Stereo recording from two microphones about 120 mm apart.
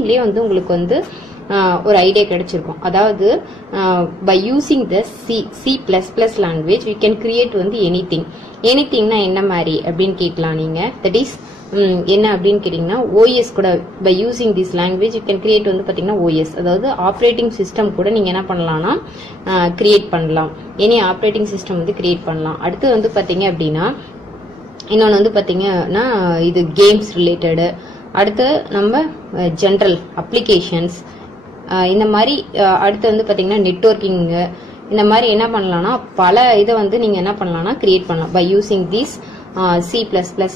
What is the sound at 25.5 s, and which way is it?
A woman's voice, 40° right (ahead or behind).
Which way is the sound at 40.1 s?
35° right (ahead or behind).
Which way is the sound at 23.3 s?
30° right (ahead or behind).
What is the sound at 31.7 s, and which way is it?
A woman's voice, 30° right (ahead or behind).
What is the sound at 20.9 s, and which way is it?
A woman's voice, 50° right (ahead or behind).